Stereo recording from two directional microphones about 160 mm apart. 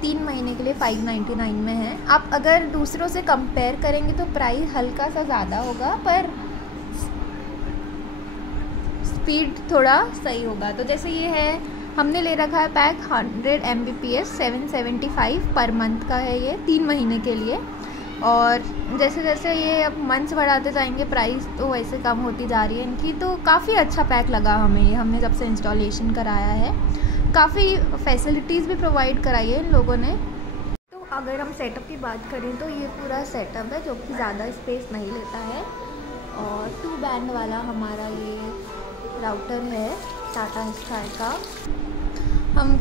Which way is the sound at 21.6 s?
20° left (ahead or behind).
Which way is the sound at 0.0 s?
25° left (ahead or behind).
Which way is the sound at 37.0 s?
30° left (ahead or behind).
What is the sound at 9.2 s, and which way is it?
A woman's voice, 25° left (ahead or behind).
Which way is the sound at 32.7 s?
20° left (ahead or behind).